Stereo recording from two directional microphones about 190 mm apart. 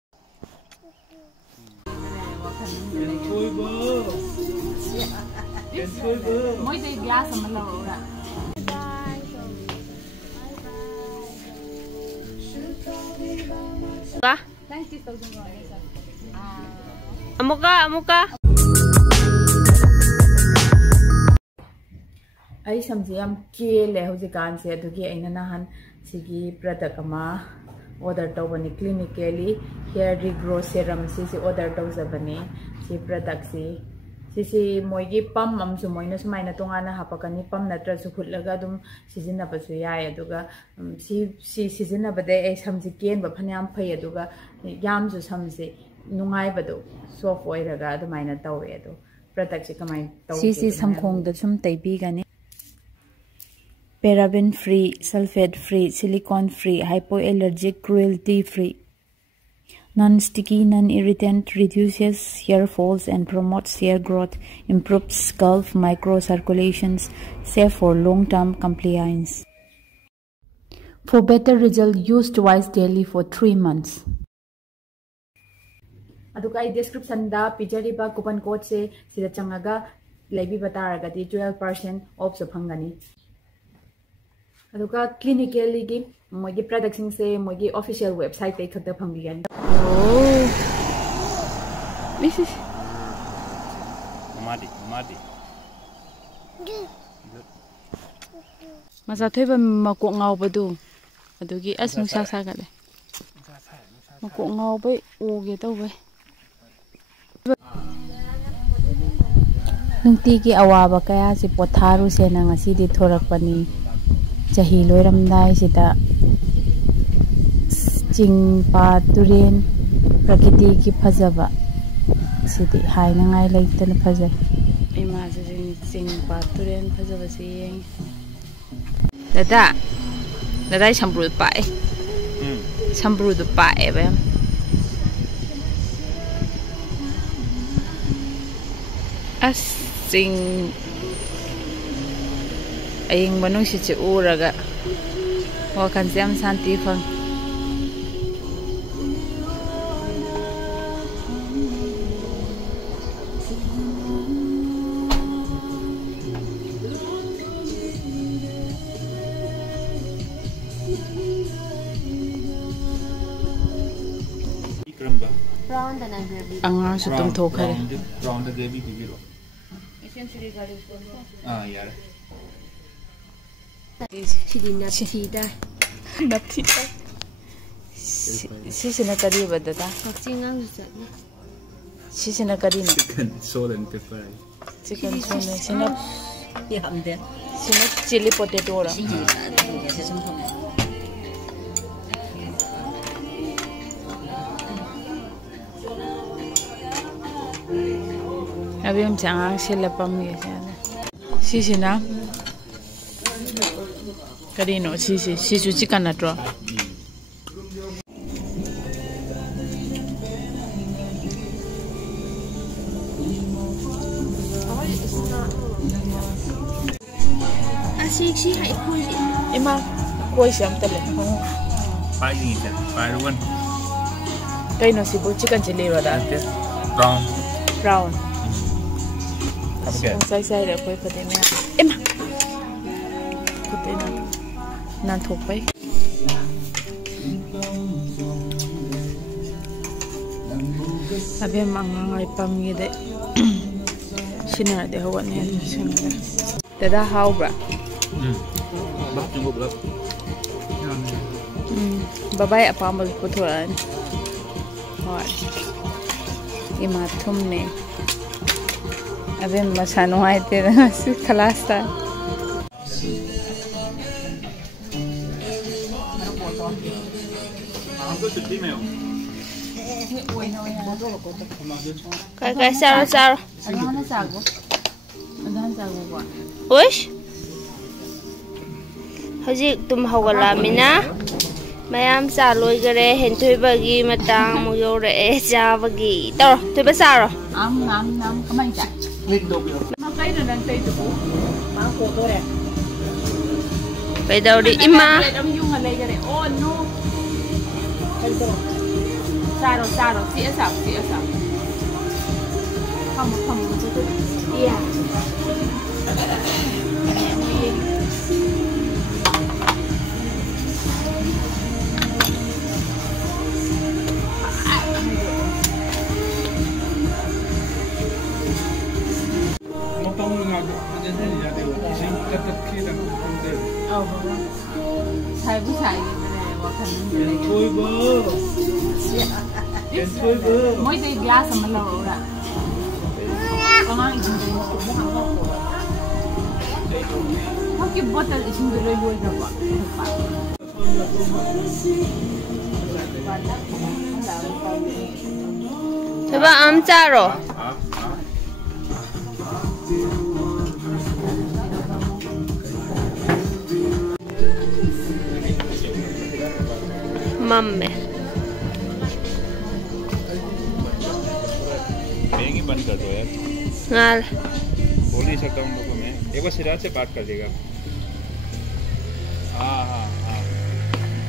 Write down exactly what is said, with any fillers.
Thôi bơ. Thôi bơ. Mỗi giây glass mà lâu rồi. Dạ. Amuka, amuka. Ai samji am kele hojikan se adugi aina nahan sigi product ama order tawani clinically hair regrow serum si si order tawjabani si product si si si moigi pam am su moina sumaina tongana hapakani pam natra su khutlaga dum sijina basu yai aduga si si sijina bade ai samji ken ba phanyam phai aduga yam su samji nungai badu soft oiraga adumaina tawe adu product si kamai taw si si samkhong da sum taibi gani paraben free, sulfate free, silicone free, hypoallergic, cruelty free, non-sticky, non-irritant, reduces hair falls and promotes hair growth, improves scalp microcirculations, safe for long-term compliance. For better result, use twice daily for three months. Adukai description da pijariba coupon code se sida changaga laibi bataragadi twelve percent off sa phangani. Aduka clinically gi mogi production se mogi official website pe khata phangbi gan. Oh. This is Madi, Madi. Masa thoi ba makok ngau badu. Adugi as nu sa sa ga le. Makok ngau bai o ge taw bai. Nungti ki awaba kaya si potharu se na ngasi di thorak pani. Jahi loiramdai sida ching pa turen prakriti ki phajaba sidi haina ngai leitana phajai ima jing ching pa turen phajaba si dada dada sambru pae hm sambru du pae ba as ching aying manung si che uraga wakan siam santi fang ang su tum thokare round the gravy bibiro essentially gari ah yaar Sidi natida natida sisi na kari bada ta pakchingang jutni sisi na kari na chicken salt and pepper chicken salt na sina yamde sina chili potato ra abim chang sila pam ye sisi na Carino, sì, sì, sì, su chicken na tro. Asi si hai koi. Ema, koi siam tale. Pai ni ta, pai ruan. Carino si bu chicken chili wada. Brown. Brown. Okay. Sai sai le koi pade me. Ema. Pade na. Na thok pai. Abe mangai pamgi de. Sina de hawan ne sina de. Dada how bra? Hmm. Ba tunggu bra. Hmm. Babai apa amal puturan. Hoi. Ima thumne. Abe masano ai te si khalasta. Kai kai saro saro. Adana sago. Adana sago ba. Push. Haji tum hawala mina. Mayam sa loi gare hen thoi bagi matang mo yo re cha bagi. To, thoi ba saro. Am nam nam kamai cha. Lin do bi. Ma kai na nang tai tu. Ma ko to re. Pai dau di ima. Am yung alai gare. Oh no. Kai to. Saro saro si asap si asap. Kamu kamu macam tu. Iya. Motong mengaku macam ni jadi. Sing tetap kita kumpul. Oh. Saya pun saya ni. Waktu ni. Koi ber. Mỗi tay glass mà lâu rồi đó. Con nói chuyện gì cũng không ăn đâu rồi. Không cái bottle chuyện gì rồi luôn rồi bạn. Thế ba ăn cha rồi. Mamme. बंद कर दो यार। हाँ। बोल नहीं सकता हूँ लोगों में। एक बार सिराज से बात कर देगा। हाँ हाँ हाँ।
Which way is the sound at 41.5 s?
5° left (ahead or behind).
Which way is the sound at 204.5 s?
5° left (ahead or behind).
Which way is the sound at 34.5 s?
5° left (ahead or behind).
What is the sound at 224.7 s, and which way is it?
Speech, 5° left (ahead or behind).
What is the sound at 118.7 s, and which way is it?
A woman's voice, 20° right (ahead or behind).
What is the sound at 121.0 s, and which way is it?
A woman's voice, 20° right (ahead or behind).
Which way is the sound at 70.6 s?
25° right (ahead or behind).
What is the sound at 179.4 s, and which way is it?
Speech, centre (ahead or behind).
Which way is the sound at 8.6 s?
5° left (ahead or behind).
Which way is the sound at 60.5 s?
10° right (ahead or behind).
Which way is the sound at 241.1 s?
5° left (ahead or behind).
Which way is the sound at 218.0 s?
55° left (ahead or behind).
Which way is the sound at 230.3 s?
10° left (ahead or behind).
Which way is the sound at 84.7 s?
5° left (ahead or behind).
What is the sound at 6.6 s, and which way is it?
A woman's voice, 25° right (ahead or behind).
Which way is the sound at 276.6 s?
Centre (ahead or behind).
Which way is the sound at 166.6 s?
Centre (ahead or behind).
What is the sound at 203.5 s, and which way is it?
Tick-tock, 25° left (ahead or behind).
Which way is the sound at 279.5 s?
Centre (ahead or behind).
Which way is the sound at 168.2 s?
25° right (ahead or behind).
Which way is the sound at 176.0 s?
5° left (ahead or behind).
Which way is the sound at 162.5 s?
35° right (ahead or behind).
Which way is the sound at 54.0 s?
15° right (ahead or behind).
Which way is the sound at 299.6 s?
Centre (ahead or behind).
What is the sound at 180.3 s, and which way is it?
Speech, 60° left (ahead or behind).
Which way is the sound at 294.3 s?
Centre (ahead or behind).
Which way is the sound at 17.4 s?
5° left (ahead or behind).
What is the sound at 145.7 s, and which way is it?
Speech, centre (ahead or behind).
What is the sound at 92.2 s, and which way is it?
Speech, 5° right (ahead or behind).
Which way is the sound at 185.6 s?
Centre (ahead or behind).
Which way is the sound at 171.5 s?
25° left (ahead or behind).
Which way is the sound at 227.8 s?
5° left (ahead or behind).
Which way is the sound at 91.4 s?
15° right (ahead or behind).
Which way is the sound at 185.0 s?
5° left (ahead or behind).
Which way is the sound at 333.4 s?
5° left (ahead or behind).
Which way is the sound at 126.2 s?
Centre (ahead or behind).